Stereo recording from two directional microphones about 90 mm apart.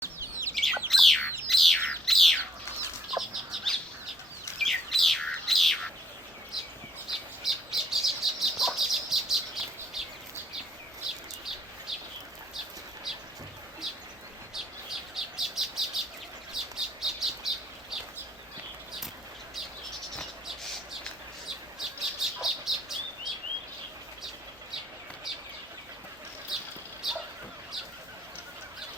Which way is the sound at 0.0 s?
30° right (ahead or behind).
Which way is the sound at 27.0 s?
5° right (ahead or behind).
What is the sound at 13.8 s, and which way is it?
Bird, 5° right (ahead or behind).